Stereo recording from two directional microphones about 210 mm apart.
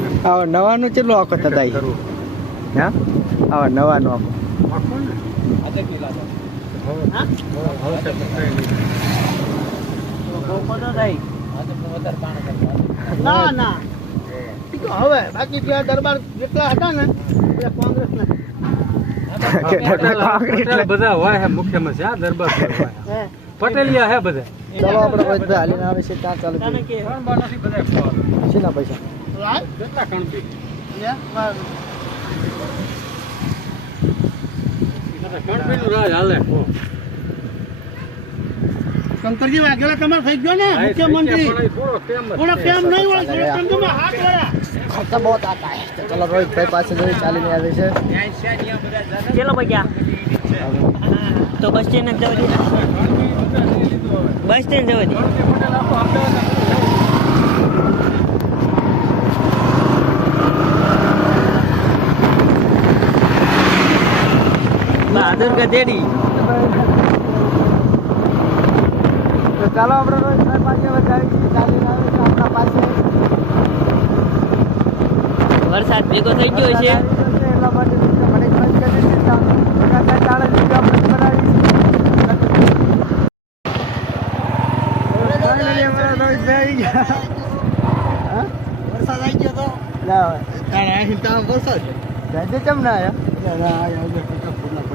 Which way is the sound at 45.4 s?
25° right (ahead or behind).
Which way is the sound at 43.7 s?
45° right (ahead or behind).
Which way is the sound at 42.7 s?
60° right (ahead or behind).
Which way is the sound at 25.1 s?
20° right (ahead or behind).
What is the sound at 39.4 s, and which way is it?
Speech, 55° right (ahead or behind).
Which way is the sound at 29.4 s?
10° right (ahead or behind).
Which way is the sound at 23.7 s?
10° right (ahead or behind).